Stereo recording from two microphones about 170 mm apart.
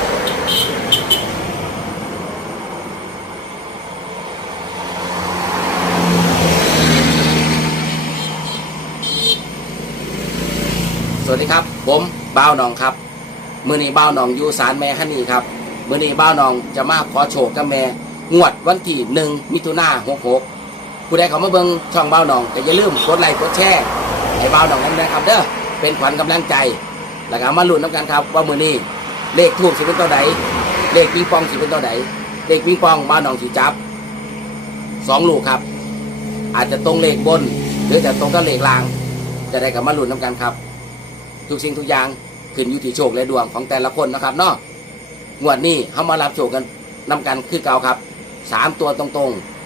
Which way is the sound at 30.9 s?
20° left (ahead or behind).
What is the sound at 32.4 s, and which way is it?
A man's voice, 20° left (ahead or behind).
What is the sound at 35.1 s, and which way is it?
Speech, 20° left (ahead or behind).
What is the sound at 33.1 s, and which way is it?
Speech, 20° left (ahead or behind).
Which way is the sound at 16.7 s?
20° left (ahead or behind).